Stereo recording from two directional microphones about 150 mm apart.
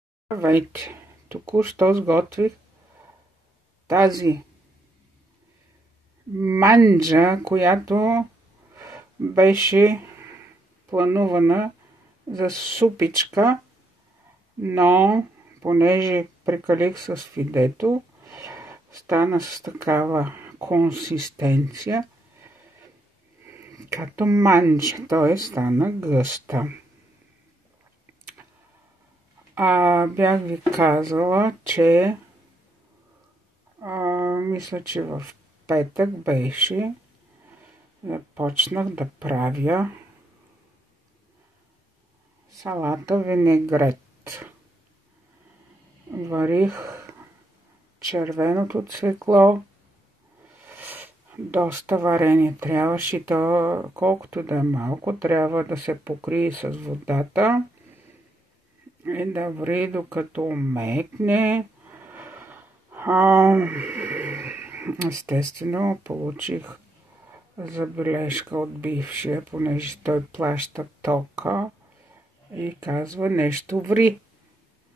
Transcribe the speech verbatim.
Здравейте! Току-що сготвих тази манджа, която беше планувана за супичка, но понеже прекалих с фидето, стана с такава консистенция като манджа, т.е. стана гъста. А бях ви казала, че а, мисля, че в петък беше, започнах да правя салата винегрет. Варих червеното цвекло, доста варение трябваше и то, колкото да е малко, трябва да се покрие с водата и да вари докато мекне. А, естествено, получих забележка от бившия, понеже той плаща тока и казва нещо ври.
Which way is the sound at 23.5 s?
15° right (ahead or behind).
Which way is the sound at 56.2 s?
15° right (ahead or behind).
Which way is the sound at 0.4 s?
15° right (ahead or behind).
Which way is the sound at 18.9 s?
20° right (ahead or behind).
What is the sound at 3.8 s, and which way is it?
Speech, 20° right (ahead or behind).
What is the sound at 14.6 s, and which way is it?
Speech, 15° right (ahead or behind).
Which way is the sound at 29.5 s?
15° right (ahead or behind).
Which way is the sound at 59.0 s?
10° right (ahead or behind).